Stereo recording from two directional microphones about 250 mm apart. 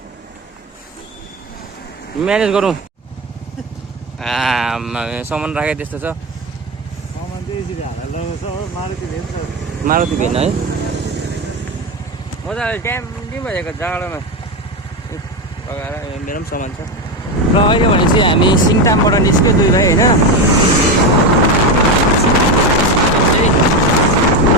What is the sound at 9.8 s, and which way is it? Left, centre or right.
Speech, right.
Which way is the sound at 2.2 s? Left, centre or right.
Centre.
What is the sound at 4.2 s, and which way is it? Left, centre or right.
Speech, centre.